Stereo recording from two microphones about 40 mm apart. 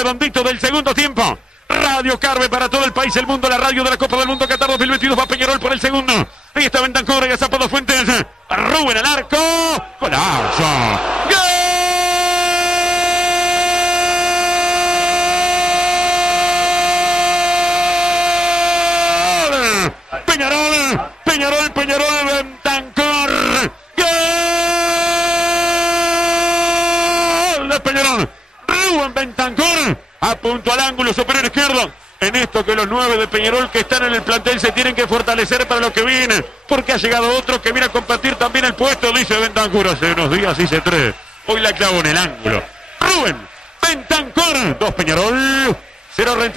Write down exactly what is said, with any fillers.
Redondito del segundo tiempo. Radio Carve para todo el país, el mundo, la radio de la Copa del Mundo Qatar dos mil veintidós. Va Peñarol por el segundo. Ahí está Bentancur, y Zapato Fuentes. Rubén al arco. Golazo. ¡Gol! Peñarol, Peñarol, Peñarol, Bentancur. ¡Gol! De Peñarol. Rubén Bentancur. Apuntó al ángulo superior izquierdo. En esto que los nueve de Peñarol que están en el plantel se tienen que fortalecer para lo que viene. Porque ha llegado otro que viene a compartir también el puesto, dice Bentancur. Hace unos días hice tres. Hoy la clavó en el ángulo. Rubén Bentancur. Dos Peñarol. Cero Rentistas.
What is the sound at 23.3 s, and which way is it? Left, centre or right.
Air horn, centre.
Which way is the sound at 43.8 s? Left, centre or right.
Centre.